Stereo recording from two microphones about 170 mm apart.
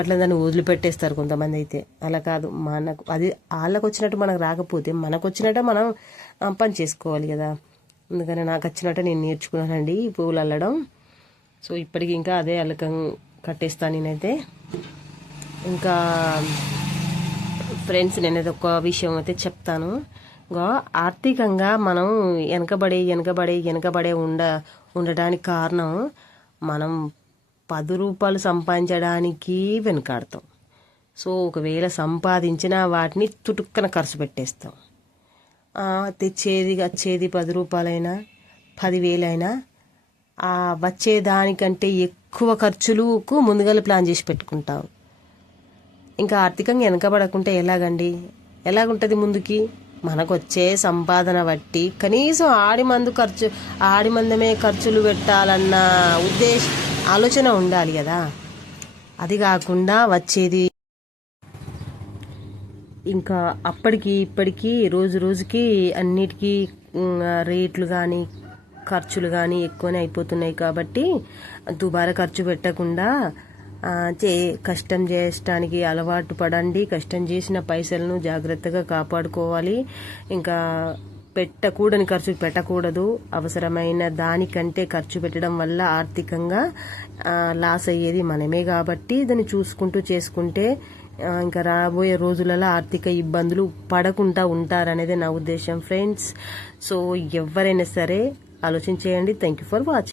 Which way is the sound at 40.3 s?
20° left (ahead or behind).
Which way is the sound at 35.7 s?
15° left (ahead or behind).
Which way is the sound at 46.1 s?
15° left (ahead or behind).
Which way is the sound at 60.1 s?
20° left (ahead or behind).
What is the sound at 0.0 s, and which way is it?
Speech, 25° left (ahead or behind).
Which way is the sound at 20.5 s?
10° left (ahead or behind).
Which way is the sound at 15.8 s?
10° left (ahead or behind).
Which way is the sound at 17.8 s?
10° left (ahead or behind).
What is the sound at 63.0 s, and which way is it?
Speech, 15° left (ahead or behind).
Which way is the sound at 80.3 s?
10° left (ahead or behind).